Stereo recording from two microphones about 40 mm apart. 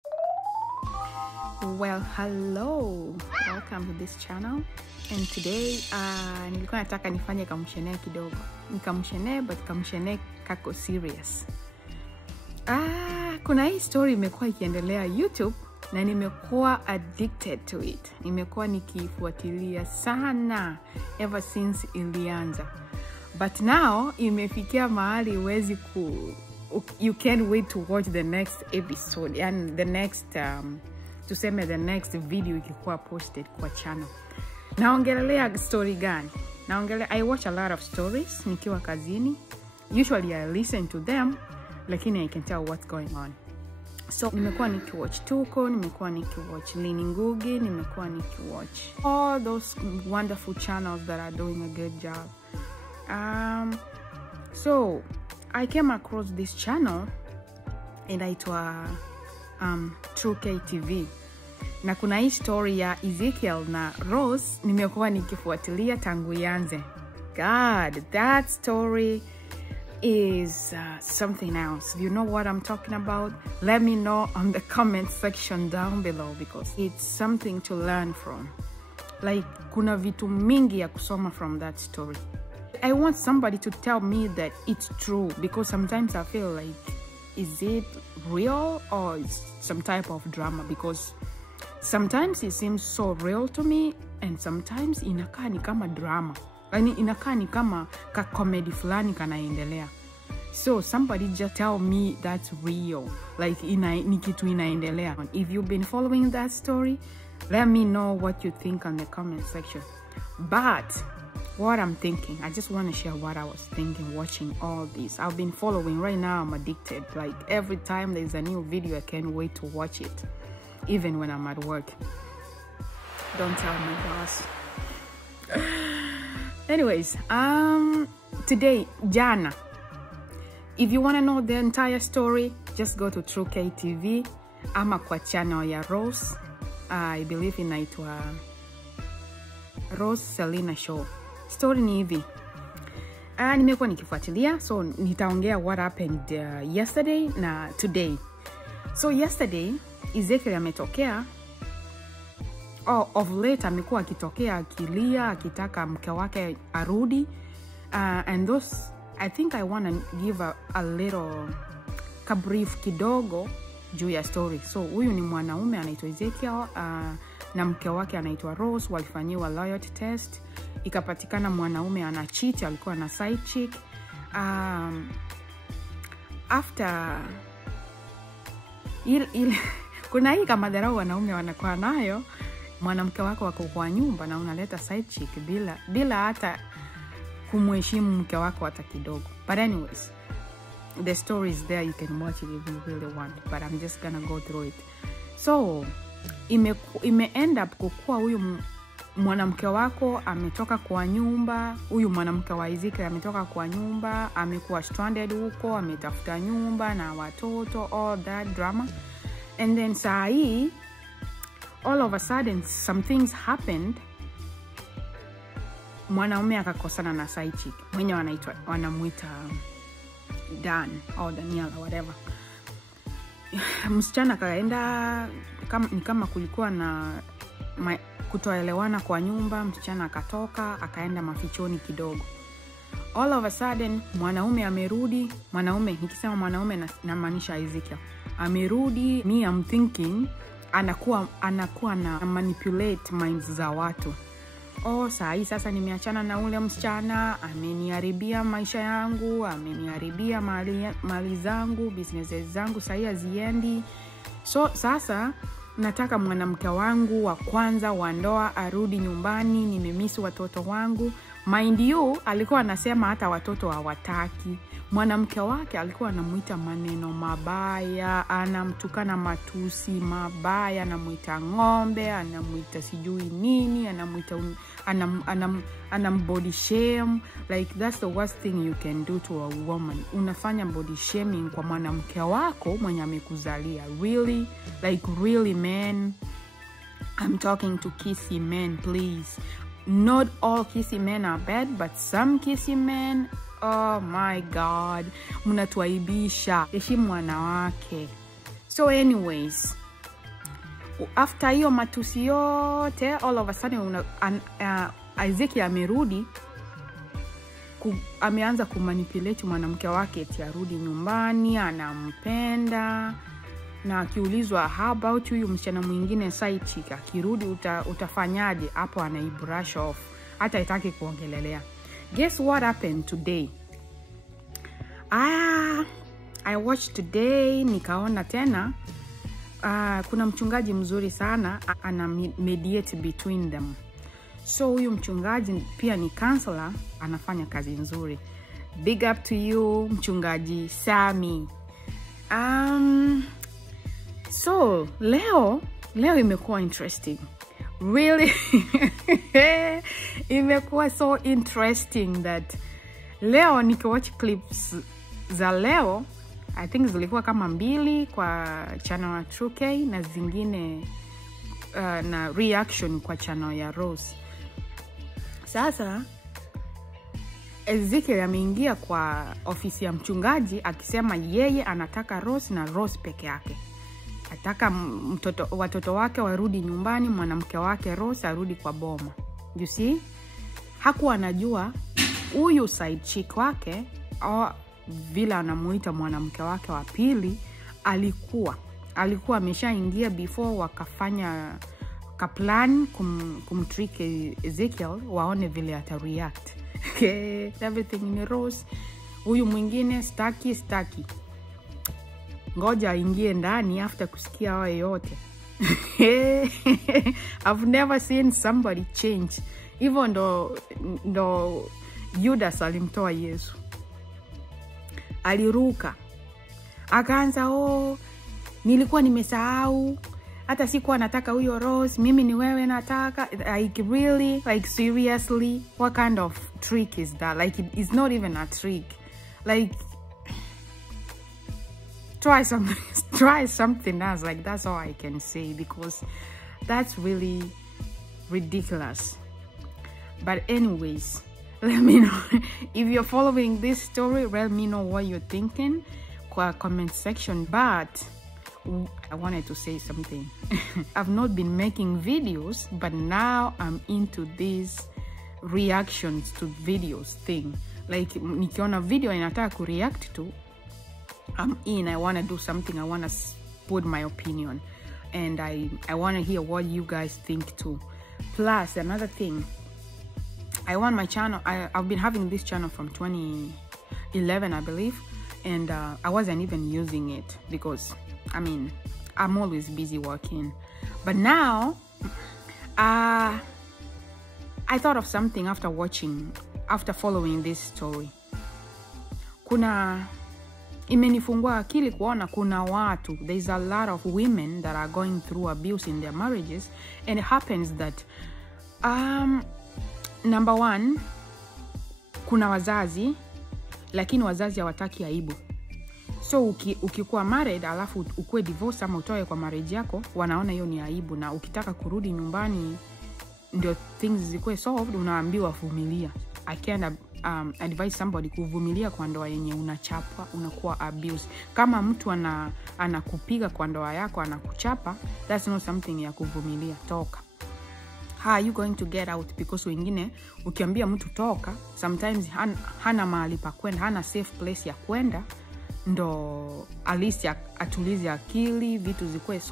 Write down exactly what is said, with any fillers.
Well, hello, welcome to this channel. And today uh, nilikuwa nataka nifanye kamshene kidogo. Nikamshene but kamshene kako serious. Ah, kuna hii story imekuwa ikiendelea YouTube na nimekuwa addicted to it. Nimekuwa nikifuatilia sana ever since ilianza. But now imefikia mahali huwezi ku you can't wait to watch the next episode and the next um tuseme the next video ikikuwa posted kwa channel. Naongelelea story gani? Naongelea I watch a lot of stories nikiwa kazini. Usually I listen to them, lakini I can tell what's going on. So nimekuwa nikiwatch Tuko, nimekuwa nikiwatch Lini Ngugi, nimekuwa nikiwatch all those wonderful channels that are doing a good job. Um so I came across this channel inaitwa um True K T V. Na kuna hii story ya Ezekiel na Rose nimekuwa nikifuatilia tangu ianze. God, that story is uh, something else. You know what I'm talking about? Let me know on the comment section down below because it's something to learn from. Like kuna vitu mingi ya kusoma from that story. I want somebody to tell me that it's true because sometimes I feel like, is it real or is some type of drama? Because sometimes it seems so real to me and sometimes inakaa ni kama drama. Yani inakaa ni kama ka comedy fulani kanaendelea. So somebody just tell me that's real. Like ina ni kitu inaendelea. If you've been following that story, let me know what you think on the comment section. But what I'm thinking, I just want to share what I was thinking watching all this. I've been following right now. I'm addicted. Like every time there's a new video, I can't wait to watch it. Even when I'm at work. Don't tell me, boss. Anyways, um, today, Jana. If you want to know the entire story, just go to True K T V. Ama kwa channel ya Rose. Uh, I believe inaitwa Rose Selina Show. Story ni hivi. Uh, nimekuwa nikifuatilia, so nitaongea what happened uh, yesterday na today. So yesterday, Ezekiel ametokea. Oh, of late amekuwa akitokea akilia, akitaka mke wake arudi. Uh, and those, I think I want to give a, a little ka brief kidogo juu ya story. So huyu ni mwanaume anaitwa Ezekiel uh, na mke wake anaitwa Rose. Walifanyiwa loyalty test. Ikapatikana mwanaume ana cheat, alikuwa na side chick. Um, after il, il, kuna hii kama dharau wanaume wanakuwa nayo, mwanamke wako wako kwa nyumba na unaleta side chick bila bila hata kumheshimu mke wako hata kidogo. But anyways, the story is there, you can watch it if you really want, but I'm just gonna go through it. So ime ime end up kukua huyu mwanamke wako ametoka kwa nyumba, huyu mwanamke wa Ezekiel ametoka kwa nyumba, amekuwa stranded huko, ametafuta nyumba na watoto, all that drama. And then saa hii, all of a sudden some things happened. Mwanaume akakosana na side chick mwenye wanaitwa wanamuita Dan or Daniel or whatever. Msichana kaenda kama ni kama kulikuwa na ma, kutoelewana kwa nyumba. Msichana akatoka akaenda mafichoni kidogo. All of a sudden mwanaume amerudi. Mwanaume, nikisema mwanaume na, na maanisha Ezekiel. Amerudi. Me I'm thinking anakuwa anakuwa na manipulate minds za watu. Oh, saa hii sasa nimeachana na ule msichana, ameniharibia maisha yangu, ameniharibia mali mali zangu, businesses zangu saa hii haziendi. So sasa nataka mwanamke wangu wa kwanza wa ndoa arudi nyumbani, nimemisi watoto wangu. Mind you, alikuwa anasema hata watoto hawataki. Mwanamke wake alikuwa anamuita maneno mabaya, anamtukana matusi mabaya, anamuita ng'ombe, anamuita sijui nini, anamuita anam anam anam body shame. Like that's the worst thing you can do to a woman. Unafanya body shaming kwa mwanamke wako mwenye amekuzalia. Really? Like really, man? I'm talking to kissy men, please. Not all kissy men are bad, but some kissy men, oh my god, mnatuaibisha. Heshimu wanawake. So anyways, after hiyo matusi yote, all of a sudden una, uh, Ezekiel amerudi, ameanza kumanipulate mwanamke wake eti arudi nyumbani, anampenda. Na akiulizwa how about huyu msichana mwingine side chick, akirudi uta, utafanyaje? Hapo anaibrush off, hata itaki kuongelelea. Guess what happened today? Ah, I watched today, nikaona tena uh, kuna mchungaji mzuri sana ana mediate between them. So huyu mchungaji pia ni counselor, anafanya kazi nzuri. Big up to you mchungaji Sami. Um So, leo, leo imekuwa interesting. Really, imekuwa so interesting that leo nikiwatch clips za leo, I think zilikuwa kama mbili kwa channel ya two K na zingine uh, na reaction kwa channel ya Rose. Sasa, Ezekiel ameingia kwa ofisi ya mchungaji akisema yeye anataka Rose na Rose peke yake. Ataka mtoto, watoto wake warudi nyumbani, mwanamke wake Rose arudi kwa boma. You see? Hakuwa anajua huyu side chick wake au vile anamuita mwanamke wake wa pili alikuwa alikuwa ameshaingia before wakafanya kaplan kum, kumtrick Ezekiel waone vile ata react. Okay, everything in Rose. Huyu mwingine staki staki. Ngoja ingie ndani after kusikia hayo yote. I've never seen somebody change. Even ndo ndo Judas alimtoa Yesu. Aliruka. Akaanza, oh, nilikuwa nimesahau. Hata sikuwa nataka huyo Rose, mimi ni wewe nataka. Like really, like seriously, what kind of trick is that? Like it is not even a trick. Like Try something, try something else. Like that's all I can say, because that's really ridiculous. But anyways, let me know if you're following this story. Let me know what you're thinking, kwa comment section. But I wanted to say something. I've not been making videos, but now I'm into these reactions to videos thing. Like nikiona video inataka ku react to, I'm in. I want to do something. I want to put my opinion, and I I want to hear what you guys think too. Plus another thing, I want my channel. I, I've been having this channel from twenty eleven, I believe, and uh, I wasn't even using it because I mean I'm always busy working. But now, uh, I thought of something after watching, after following this story. Kuna imenifungua akili kuona kuna watu, there's a lot of women that are going through abuse in their marriages, and it happens that um number one, kuna wazazi lakini wazazi hawataki aibu. So uki, ukikuwa married alafu ukue divorce ama utoe kwa marriage yako, wanaona hiyo ni aibu, na ukitaka kurudi nyumbani ndio things zikuwe solved, unaambiwa vumilia. I can't um, advise somebody kuvumilia kwa ndoa yenye unachapa, unakuwa abuse. Kama mtu ana anakupiga kwa ndoa yako, anakuchapa, that's not something ya kuvumilia. Toka. How are you going to get out? Because wengine ukiambia mtu toka, sometimes han, hana mahali pa kwenda, hana safe place ya kwenda, ndo at least atulize akili, vitu zikuwe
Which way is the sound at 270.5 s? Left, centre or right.
Left.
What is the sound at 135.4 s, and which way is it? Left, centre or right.
Speech, left.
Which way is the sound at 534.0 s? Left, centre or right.
Left.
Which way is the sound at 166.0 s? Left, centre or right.
Centre.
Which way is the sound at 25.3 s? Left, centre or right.
Centre.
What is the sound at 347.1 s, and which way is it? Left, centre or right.
Speech, centre.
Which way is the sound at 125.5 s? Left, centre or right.
Left.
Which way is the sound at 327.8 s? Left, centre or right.
Left.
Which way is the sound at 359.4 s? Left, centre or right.
Left.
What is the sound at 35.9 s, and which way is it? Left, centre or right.
A woman's voice, left.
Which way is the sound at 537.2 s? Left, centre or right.
Centre.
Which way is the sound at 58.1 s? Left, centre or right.
Left.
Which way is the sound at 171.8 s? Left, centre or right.
Left.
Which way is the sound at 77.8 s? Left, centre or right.
Centre.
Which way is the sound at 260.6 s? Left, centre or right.
Left.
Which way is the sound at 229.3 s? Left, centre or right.
Centre.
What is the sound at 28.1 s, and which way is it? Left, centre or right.
Speech, centre.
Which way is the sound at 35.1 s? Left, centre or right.
Left.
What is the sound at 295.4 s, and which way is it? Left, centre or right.
Speech, left.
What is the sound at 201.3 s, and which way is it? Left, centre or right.
A woman's voice, left.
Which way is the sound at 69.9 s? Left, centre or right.
Left.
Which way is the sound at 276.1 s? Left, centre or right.
Centre.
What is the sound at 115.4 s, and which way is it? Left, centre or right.
Speech, left.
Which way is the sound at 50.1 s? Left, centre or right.
Left.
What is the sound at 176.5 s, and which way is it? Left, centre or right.
Speech, left.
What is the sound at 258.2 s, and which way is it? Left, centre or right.
Music, left.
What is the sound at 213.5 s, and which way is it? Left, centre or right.
Speech, centre.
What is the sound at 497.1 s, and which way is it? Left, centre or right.
Speech, left.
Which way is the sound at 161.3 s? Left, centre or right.
Centre.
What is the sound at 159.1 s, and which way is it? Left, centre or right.
Speech, left.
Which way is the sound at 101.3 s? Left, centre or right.
Left.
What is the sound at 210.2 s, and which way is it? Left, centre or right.
Speech, left.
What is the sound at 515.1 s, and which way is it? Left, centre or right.
Speech, centre.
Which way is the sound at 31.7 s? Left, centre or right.
Left.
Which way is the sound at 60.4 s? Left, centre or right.
Left.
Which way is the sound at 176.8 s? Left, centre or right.
Centre.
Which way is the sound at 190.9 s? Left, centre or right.
Left.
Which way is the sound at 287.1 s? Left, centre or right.
Left.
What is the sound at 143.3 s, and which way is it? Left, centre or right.
A woman's voice, left.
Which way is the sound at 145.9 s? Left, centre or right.
Left.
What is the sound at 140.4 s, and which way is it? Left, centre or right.
Speech, centre.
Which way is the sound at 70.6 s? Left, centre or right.
Left.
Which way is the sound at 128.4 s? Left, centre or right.
Left.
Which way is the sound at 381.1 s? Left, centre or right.
Left.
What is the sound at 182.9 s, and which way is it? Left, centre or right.
Speech, left.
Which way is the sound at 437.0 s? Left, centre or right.
Left.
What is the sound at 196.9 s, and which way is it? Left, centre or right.
Speech, left.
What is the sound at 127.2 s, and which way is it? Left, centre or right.
Speech, left.